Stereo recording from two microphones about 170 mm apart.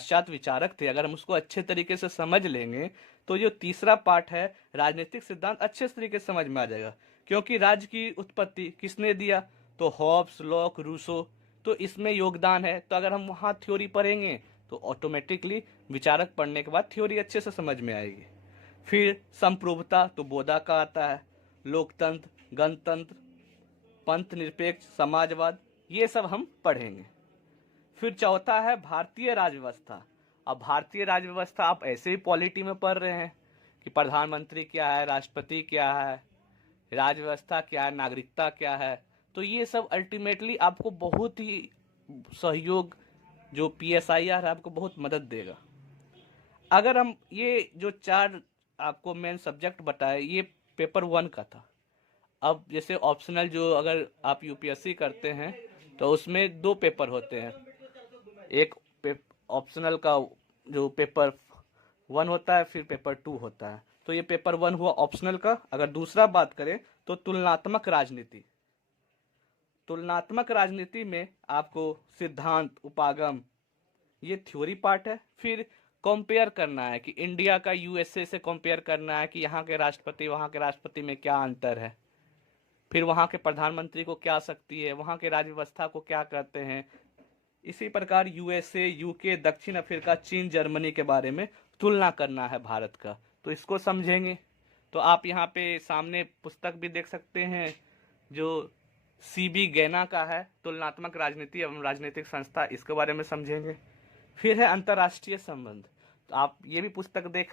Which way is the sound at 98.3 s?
Centre (ahead or behind).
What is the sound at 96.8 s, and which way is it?
Speech, 10° right (ahead or behind).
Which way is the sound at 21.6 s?
45° left (ahead or behind).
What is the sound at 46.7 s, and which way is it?
A man's voice, 30° left (ahead or behind).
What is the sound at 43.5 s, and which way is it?
Speech, 35° left (ahead or behind).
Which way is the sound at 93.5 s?
15° left (ahead or behind).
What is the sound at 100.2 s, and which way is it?
A man's voice, 15° left (ahead or behind).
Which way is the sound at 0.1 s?
30° left (ahead or behind).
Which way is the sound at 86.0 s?
25° left (ahead or behind).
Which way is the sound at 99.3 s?
40° left (ahead or behind).